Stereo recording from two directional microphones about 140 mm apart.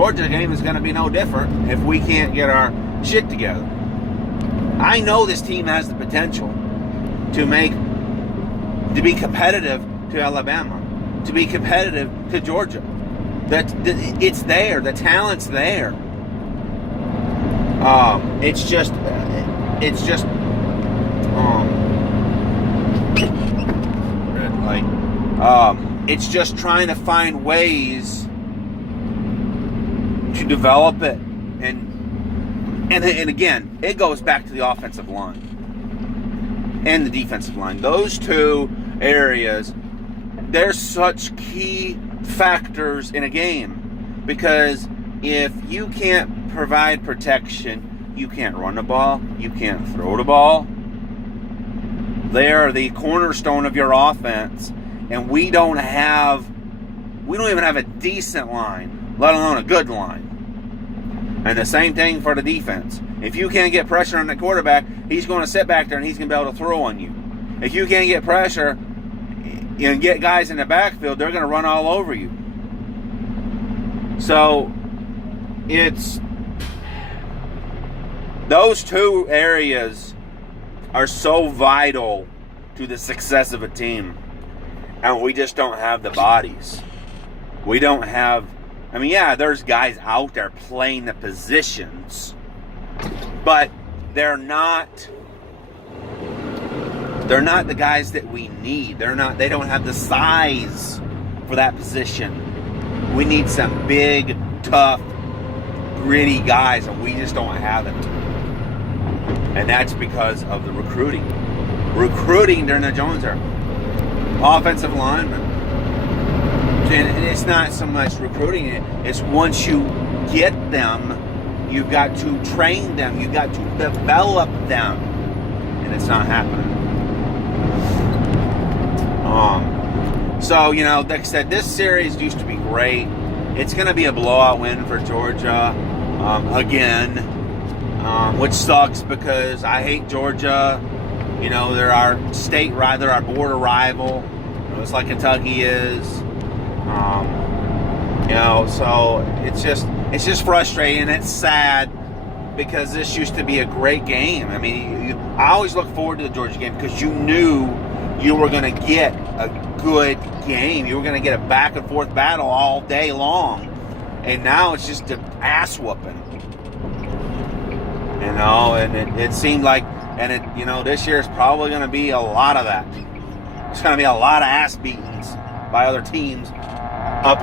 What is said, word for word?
Georgia game is going to be no different if we can't get our shit together. I know this team has the potential to make, to be competitive to Alabama, to be competitive to Georgia. That, that it's there. The talent's there. Um, it's just, it's just, um, red light. Um, it's just trying to find ways to develop it, and and and again, it goes back to the offensive line and the defensive line. Those two areas, they're such key factors in a game, because if you can't provide protection, you can't run the ball, you can't throw the ball. They are the cornerstone of your offense, and we don't have, we don't even have a decent line, let alone a good line. And the same thing for the defense. If you can't get pressure on the quarterback, he's going to sit back there and he's going to be able to throw on you. If you can't get pressure and get guys in the backfield, they're going to run all over you. So it's, those two areas are so vital to the success of a team. And we just don't have the bodies. We don't have, I mean, yeah, there's guys out there playing the positions, but they're not, they're not the guys that we need. They're not, they don't have the size for that position. We need some big, tough, gritty guys, and we just don't have it. And that's because of the recruiting. Recruiting during the Jones era. Offensive linemen. And it's not so much recruiting it. It's once you get them, you've got to train them. You've got to develop them. And it's not happening. Um, so, you know, like I said, this series used to be great. It's going to be a blowout win for Georgia um, again. Um, which sucks because I hate Georgia. You know, they're our state, they're our border rival. You know, it's like Kentucky is. Um, you know, so it's just, it's just frustrating. It's sad because this used to be a great game. I mean, you, I always look forward to the Georgia game because you knew you were going to get a good game. You were going to get a back and forth battle all day long. And now it's just an ass whooping. You know, and it, it seemed like, and it, you know, this year is probably going to be a lot of that. It's going to be a lot of ass beatings by other teams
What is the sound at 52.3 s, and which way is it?
Speech, 20° left (ahead or behind).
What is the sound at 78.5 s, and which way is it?
Speech, 15° left (ahead or behind).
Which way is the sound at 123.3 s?
20° left (ahead or behind).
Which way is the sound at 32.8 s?
20° left (ahead or behind).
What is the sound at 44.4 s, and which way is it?
Speech, 20° left (ahead or behind).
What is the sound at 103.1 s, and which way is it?
Speech, 20° left (ahead or behind).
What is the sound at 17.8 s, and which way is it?
Speech, 25° left (ahead or behind).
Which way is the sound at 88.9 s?
15° left (ahead or behind).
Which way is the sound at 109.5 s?
20° left (ahead or behind).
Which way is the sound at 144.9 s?
20° left (ahead or behind).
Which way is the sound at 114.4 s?
20° left (ahead or behind).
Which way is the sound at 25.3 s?
20° left (ahead or behind).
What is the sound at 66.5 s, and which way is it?
Speech, 15° left (ahead or behind).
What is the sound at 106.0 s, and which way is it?
Speech, 15° left (ahead or behind).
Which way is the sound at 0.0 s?
20° left (ahead or behind).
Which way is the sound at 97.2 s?
20° left (ahead or behind).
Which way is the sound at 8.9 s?
20° left (ahead or behind).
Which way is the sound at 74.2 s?
20° left (ahead or behind).